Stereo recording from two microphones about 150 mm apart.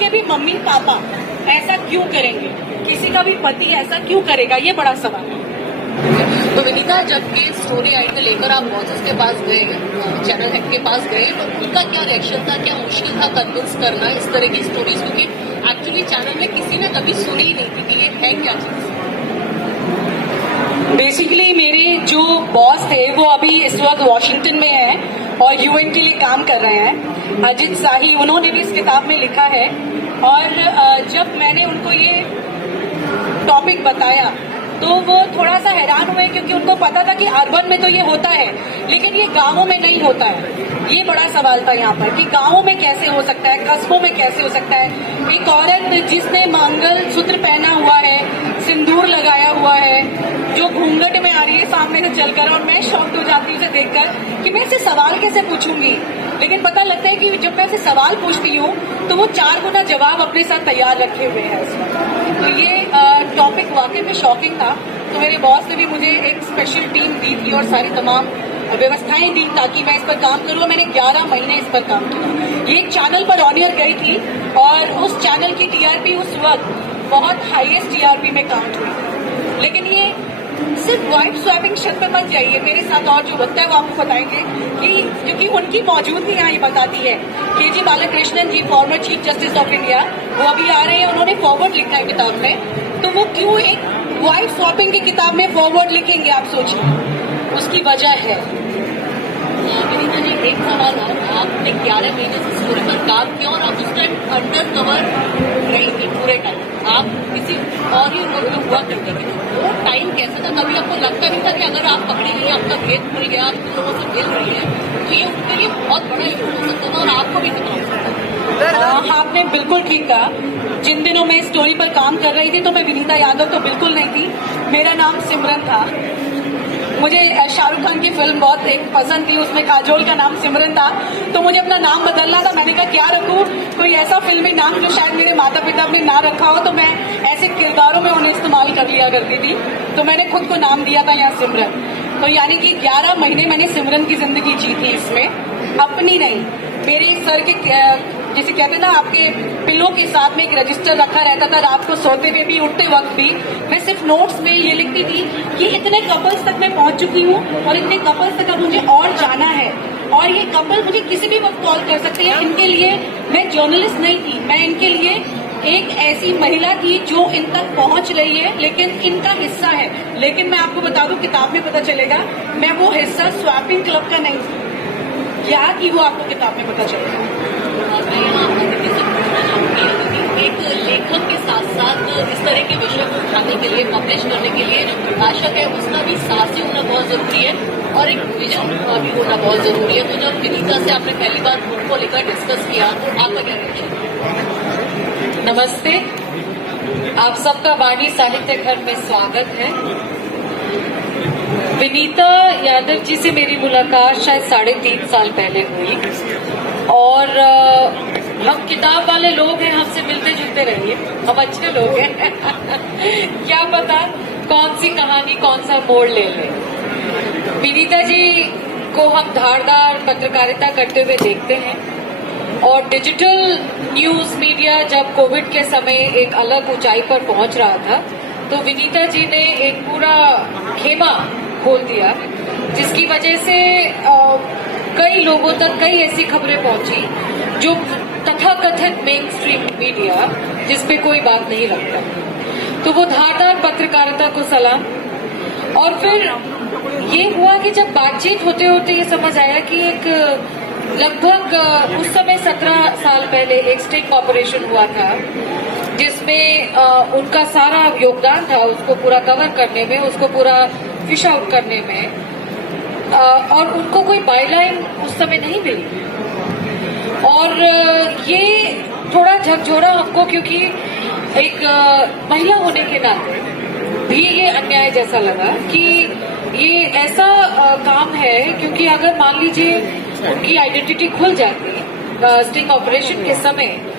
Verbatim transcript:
के भी mummy papa ऐसा क्यों करेंगे, किसी का भी पति ऐसा क्यों करेगा, ये बड़ा सवाल है। तो विनीता, जब ये स्टोरी आई को लेकर आप बॉसेस के पास गए, चैनल हेड के पास गए, तो उनका क्या रिएक्शन था? क्या मुश्किल था कन्विंस करना इस तरह की स्टोरीज, क्योंकि एक्चुअली चैनल में किसी ने कभी सुनी ही नहीं थी कि ये है क्या चीज। बेसिकली मेरे जो बॉस थे वो अभी इस वक्त वॉशिंगटन में हैं और यूएन के लिए काम कर रहे हैं, अजित शाही, उन्होंने भी इस किताब में लिखा है। और जब मैंने उनको ये टॉपिक बताया तो वो थोड़ा सा हैरान हुए, क्योंकि उनको पता था कि अर्बन में तो ये होता है लेकिन ये गांवों में नहीं होता है। ये बड़ा सवाल था यहाँ पर कि गांवों में कैसे हो सकता है, कस्बों में कैसे हो सकता है। एक औरत जिसने मंगल सूत्र पहना हुआ है, सिंदूर लगाया हुआ है, जो घूंघट में आ रही है सामने से चलकर, और मैं शॉक्ड हो जाती हूँ उसे देखकर कि मैं इसे सवाल कैसे पूछूंगी। लेकिन पता लगता है कि जब मैं इसे सवाल पूछती हूँ तो वो चार गुना जवाब अपने साथ तैयार रखे हुए हैं। तो ये टॉपिक वाकई में शॉकिंग था। तो मेरे बॉस ने भी मुझे एक स्पेशल टीम दी थी और सारी तमाम व्यवस्थाएं दी ताकि मैं इस पर काम करूँ। मैंने ग्यारह महीने इस पर काम किया। ये एक चैनल पर ऑन एयर गई थी और उस चैनल की टीआरपी उस वक्त बहुत हाईएस्ट टीआरपी में काउंट हुई। लेकिन ये सिर्फ वाइफ स्वैपिंग शब्द पे मत जाइए, मेरे साथ और जो होता है वो आपको बताएंगे कि क्योंकि उनकी मौजूदगी यहाँ ये बताती है। के जी बालाकृष्णन जी, former chief justice of India, वो अभी आ रहे हैं, उन्होंने फॉरवर्ड लिखा है किताब में। तो वो क्यों एक वाइफ स्वैपिंग की किताब में फॉरवर्ड लिखेंगे, आप सोचिए, उसकी वजह है। विनीता जी, एक सवाल और, आपने ग्यारह महीने से स्टोरी पर काम किया और आप उस टाइम अंडर कवर रही थी पूरे टाइम, आप किसी और ही रोल में हुआ करते थे। वो टाइम कैसा था? कभी आपको लगता नहीं था कि अगर आप पकड़ी गई, आपका भेद खुल गया, आप लोगों से मिल रही है तो ये उनके लिए बहुत बड़ा इशू हो सकता था और आपको भी खतरा हो सकता था? आपने बिल्कुल ठीक कहा। जिन दिनों मैं स्टोरी पर काम कर रही थी तो मैं विनीता यादव तो बिल्कुल नहीं थी, मेरा नाम सिमरन था। मुझे शाहरुख खान की फिल्म बहुत एक पसंद थी, उसमें काजोल का नाम सिमरन था, तो मुझे अपना नाम बदलना था। मैंने कहा क्या रखूं, कोई ऐसा फिल्मी नाम जो शायद मेरे माता पिता ने ना रखा हो, तो मैं ऐसे किरदारों में उन्हें इस्तेमाल कर लिया करती थी। तो मैंने खुद को नाम दिया था यहाँ सिमरन। तो यानी कि ग्यारह महीने मैंने सिमरन की जिंदगी जी थी इसमें, अपनी नहीं। मेरे सर के जिसे कहते हैं ना, आपके पिलो के साथ में एक रजिस्टर रखा रहता था, रात को सोते हुए भी उठते वक्त भी मैं सिर्फ नोट्स में ये लिखती थी कि इतने कपल्स तक मैं पहुंच चुकी हूँ और इतने कपल्स तक अब मुझे और जाना है, और ये कपल मुझे किसी भी वक्त कॉल कर सकते हैं। इनके लिए मैं जर्नलिस्ट नहीं थी, मैं इनके लिए एक ऐसी महिला थी जो इन तक पहुंच रही है लेकिन इनका हिस्सा है। लेकिन मैं आपको बता दूं, किताब में पता चलेगा मैं वो हिस्सा स्वैपिंग क्लब का नहीं थी। क्या थी वो आपको किताब में पता चलेगा। एक लेखक के साथ साथ इस तरह के विषय को उठाने के लिए, पब्लिश करने के लिए जो प्रकाशक है उसका भी साहसी होना बहुत जरूरी है और एक विजन का भी होना बहुत जरूरी है। तो जब विनीता से आपने पहली बार बुक को लेकर डिस्कस किया तो आपका क्या रिएक्शन? नमस्ते, आप सबका वाणी साहित्य घर में स्वागत है। विनीता यादव जी से मेरी मुलाकात शायद साढ़े तीन साल पहले हुई और हम किताब वाले लोग हैं, हमसे मिलते जुलते रहिए, हम अच्छे लोग हैं। क्या पता कौन सी कहानी कौन सा मोड़ ले ले। विनीता जी को हम धारदार पत्रकारिता करते हुए देखते हैं और डिजिटल न्यूज मीडिया जब कोविड के समय एक अलग ऊंचाई पर पहुंच रहा था तो विनीता जी ने एक पूरा खेमा खोल दिया, जिसकी वजह से आ, कई लोगों तक कई ऐसी खबरें पहुंची जो तथाकथित मेन स्ट्रीम मीडिया जिस पे कोई बात नहीं रखता। तो वो धारदार पत्रकारिता को सलाम। और फिर ये हुआ कि जब बातचीत होते होते ये समझ आया कि एक लगभग उस समय सत्रह साल पहले एक स्टिंग ऑपरेशन हुआ था जिसमें आ, उनका सारा योगदान था उसको पूरा कवर करने में, उसको पूरा फिश आउट करने में, आ, और उनको कोई बायलाइन उस समय नहीं मिली। और ये थोड़ा झकझोरा हमको, क्योंकि एक महिला होने के नाते भी ये अन्याय जैसा लगा कि ये ऐसा काम है, क्योंकि अगर मान लीजिए उनकी आइडेंटिटी खुल जाती स्टिंग ऑपरेशन के समय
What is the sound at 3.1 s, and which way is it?
Speech, 20° right (ahead or behind).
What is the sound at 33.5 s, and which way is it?
A woman's voice, 30° right (ahead or behind).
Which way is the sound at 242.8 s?
35° right (ahead or behind).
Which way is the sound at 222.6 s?
35° right (ahead or behind).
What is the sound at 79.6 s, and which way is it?
A woman's voice, 30° right (ahead or behind).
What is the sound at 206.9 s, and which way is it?
A woman's voice, 40° right (ahead or behind).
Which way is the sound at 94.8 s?
30° right (ahead or behind).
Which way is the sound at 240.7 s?
35° right (ahead or behind).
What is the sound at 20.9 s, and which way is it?
A woman's voice, 25° right (ahead or behind).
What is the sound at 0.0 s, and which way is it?
A woman's voice, 40° right (ahead or behind).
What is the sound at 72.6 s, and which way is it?
A woman's voice, 35° right (ahead or behind).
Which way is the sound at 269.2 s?
40° right (ahead or behind).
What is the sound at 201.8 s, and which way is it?
A woman's voice, 40° right (ahead or behind).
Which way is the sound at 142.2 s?
30° right (ahead or behind).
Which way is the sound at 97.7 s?
30° right (ahead or behind).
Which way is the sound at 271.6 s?
40° right (ahead or behind).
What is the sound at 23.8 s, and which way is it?
A woman's voice, 35° right (ahead or behind).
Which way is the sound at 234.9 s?
35° right (ahead or behind).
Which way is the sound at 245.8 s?
35° right (ahead or behind).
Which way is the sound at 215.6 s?
35° right (ahead or behind).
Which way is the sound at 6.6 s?
25° right (ahead or behind).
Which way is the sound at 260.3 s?
35° right (ahead or behind).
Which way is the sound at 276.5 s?
35° right (ahead or behind).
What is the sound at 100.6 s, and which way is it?
Speech, 35° right (ahead or behind).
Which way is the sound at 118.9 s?
35° right (ahead or behind).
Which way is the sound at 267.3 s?
40° right (ahead or behind).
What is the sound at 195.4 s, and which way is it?
A woman's voice, 35° right (ahead or behind).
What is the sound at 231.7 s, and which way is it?
A man's voice, 35° right (ahead or behind).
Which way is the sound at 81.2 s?
30° right (ahead or behind).